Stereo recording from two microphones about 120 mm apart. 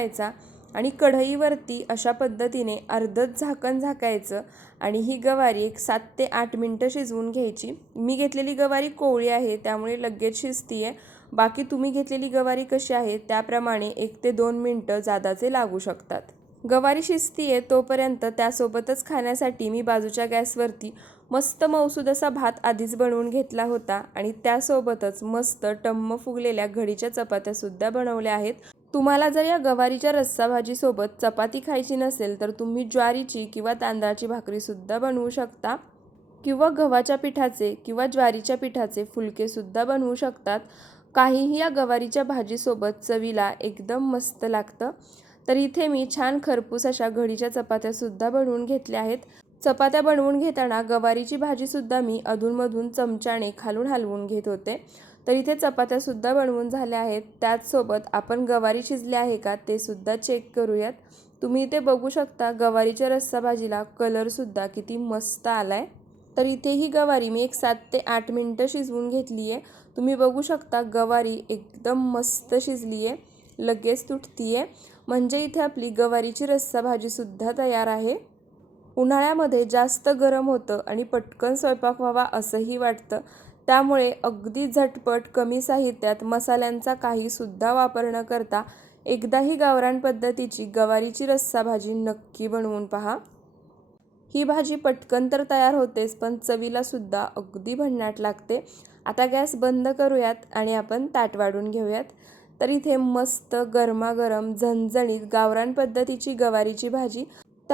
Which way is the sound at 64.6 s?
15° right (ahead or behind).